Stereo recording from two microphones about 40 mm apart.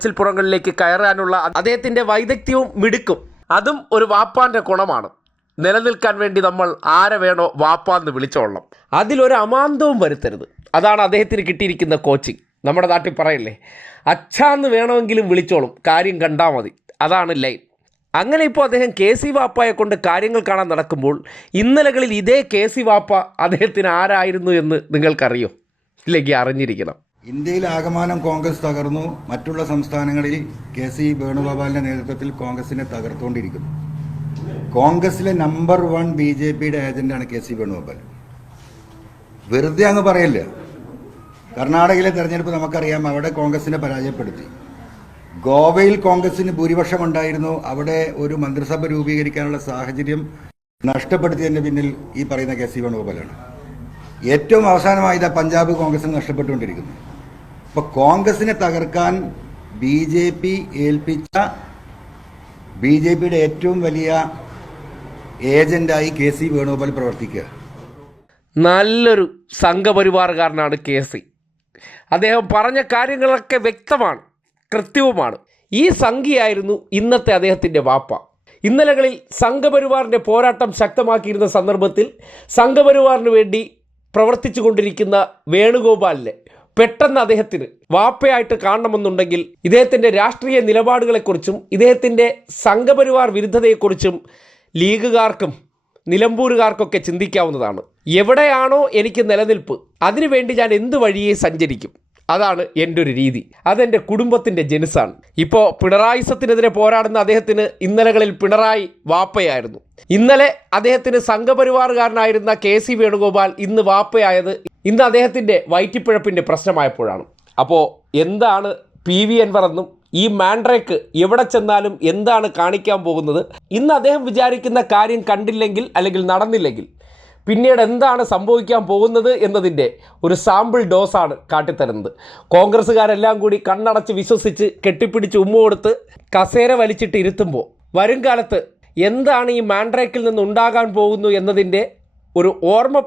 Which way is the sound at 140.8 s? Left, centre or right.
Left.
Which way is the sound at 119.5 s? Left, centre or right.
Centre.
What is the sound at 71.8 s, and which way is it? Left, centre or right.
Speech, left.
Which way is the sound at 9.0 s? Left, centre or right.
Centre.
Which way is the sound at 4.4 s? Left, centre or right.
Centre.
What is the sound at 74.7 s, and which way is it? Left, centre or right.
Speech, left.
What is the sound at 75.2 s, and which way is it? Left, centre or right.
Speech, left.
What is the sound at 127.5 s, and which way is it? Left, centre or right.
Speech, left.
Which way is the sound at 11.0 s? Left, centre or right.
Left.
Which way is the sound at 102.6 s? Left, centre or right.
Left.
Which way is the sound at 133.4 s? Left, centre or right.
Left.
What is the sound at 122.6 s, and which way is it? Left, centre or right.
Speech, centre.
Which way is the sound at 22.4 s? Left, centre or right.
Left.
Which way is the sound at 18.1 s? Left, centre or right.
Centre.